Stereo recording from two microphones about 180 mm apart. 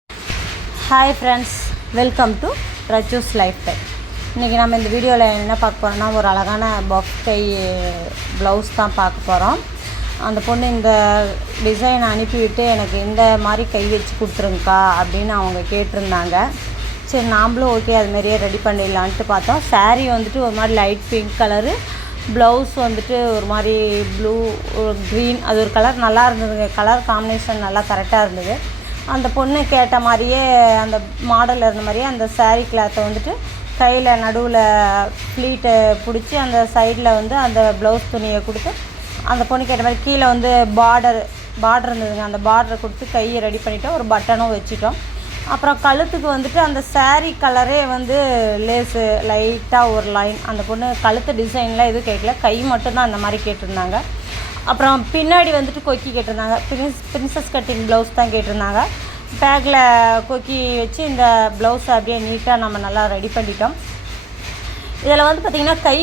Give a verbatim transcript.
Hi friends, welcome to ரச்சூஸ் life style. இன்றைக்கி நம்ம இந்த வீடியோவில் என்ன பார்க்க போகிறோம்னா, ஒரு அழகான பஃப் கை ப்ளவுஸ் தான் பார்க்க போகிறோம். அந்த பொண்ணு இந்த டிசைன் அனுப்பிவிட்டு எனக்கு இந்த மாதிரி கை வச்சு கொடுத்துருங்கக்கா அப்படின்னு அவங்க கேட்டிருந்தாங்க. சரி, நாம்ளும் ஓகே அதுமாரியே ரெடி பண்ணிடலான்ட்டு பார்த்தோம். சாரீ வந்துட்டு ஒரு மாதிரி லைட் பிங்க் கலரு, ப்ளவுஸ் வந்துட்டு ஒரு மாதிரி ப்ளூ க்ரீன், அது ஒரு கலர் நல்லா இருந்ததுங்க. கலர் காம்பினேஷன் நல்லா கரெக்டாக இருந்தது. அந்த பொண்ணு கேட்ட மாதிரியே அந்த மாடலில் இருந்த மாதிரியே அந்த சாரீ கிளாத்தை வந்துட்டு கையில் நடுவில் ப்ளீட்டை பிடிச்சி அந்த சைடில் வந்து அந்த ப்ளவுஸ் துணியை கொடுத்து அந்த பொண்ணு கேட்ட மாதிரி கீழே வந்து பார்டர் பார்டர் இருந்ததுங்க. அந்த பார்டரை கொடுத்து கையை ரெடி பண்ணிவிட்டோம், ஒரு பட்டனும் வச்சுட்டோம். அப்புறம் கழுத்துக்கு வந்துட்டு அந்த சாரீ கலரே வந்து லேஸு லைட்டாக ஒரு லைன். அந்த பொண்ணு கழுத்து டிசைன்லாம் எதுவும் கேட்கல, கை மட்டும்தான் அந்த மாதிரி கேட்டிருந்தாங்க. அப்புறம் பின்னாடி வந்துட்டு கொக்கி கேட்டிருந்தாங்க. பிரின்ஸ் பிரின்சஸ் கட்டிங் ப்ளவுஸ் தான் கேட்டிருந்தாங்க. பேக்கில் கொக்கி வச்சு இந்த ப்ளவுஸை அப்படியே நீட்டாக நம்ம நல்லா ரெடி பண்ணிட்டோம். இதில் வந்து பார்த்திங்கன்னா கை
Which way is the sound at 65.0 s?
10° right (ahead or behind).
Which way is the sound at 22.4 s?
10° right (ahead or behind).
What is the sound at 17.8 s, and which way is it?
A woman's voice, 15° right (ahead or behind).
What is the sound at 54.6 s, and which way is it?
A woman's voice, 10° right (ahead or behind).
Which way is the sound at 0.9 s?
15° right (ahead or behind).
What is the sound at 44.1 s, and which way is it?
A woman's voice, 5° right (ahead or behind).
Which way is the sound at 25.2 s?
10° right (ahead or behind).